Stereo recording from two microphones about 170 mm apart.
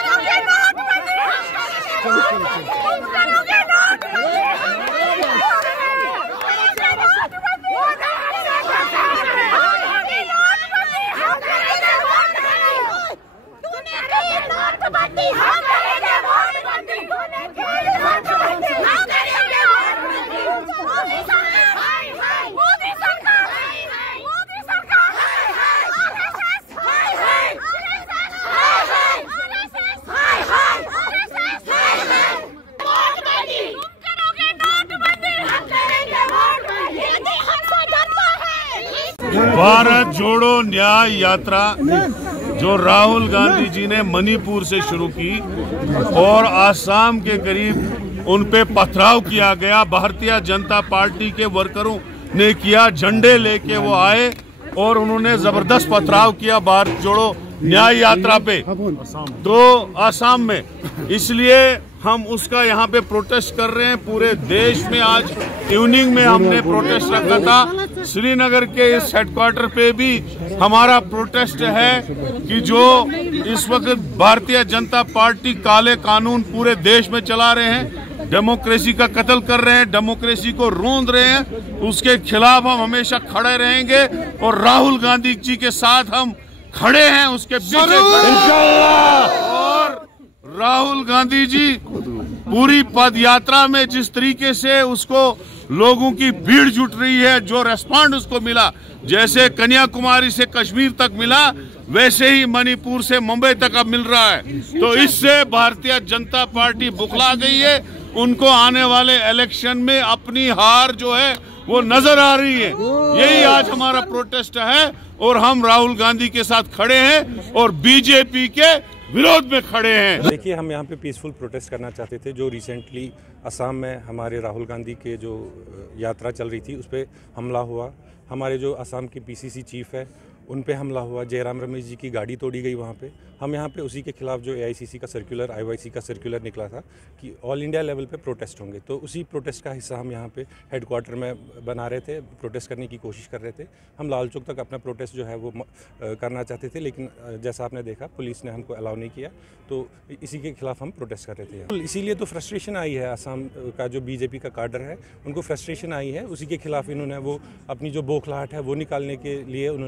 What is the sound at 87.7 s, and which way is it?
A man's voice, 30° left (ahead or behind).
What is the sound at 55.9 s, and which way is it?
Speech, 35° left (ahead or behind).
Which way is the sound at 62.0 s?
10° left (ahead or behind).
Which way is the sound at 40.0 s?
10° left (ahead or behind).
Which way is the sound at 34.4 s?
5° left (ahead or behind).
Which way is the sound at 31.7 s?
55° left (ahead or behind).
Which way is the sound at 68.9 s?
5° left (ahead or behind).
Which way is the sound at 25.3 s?
70° left (ahead or behind).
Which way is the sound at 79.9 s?
5° right (ahead or behind).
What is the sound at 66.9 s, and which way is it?
Speech, 30° left (ahead or behind).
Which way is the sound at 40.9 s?
10° left (ahead or behind).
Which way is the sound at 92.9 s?
5° left (ahead or behind).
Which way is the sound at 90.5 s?
5° left (ahead or behind).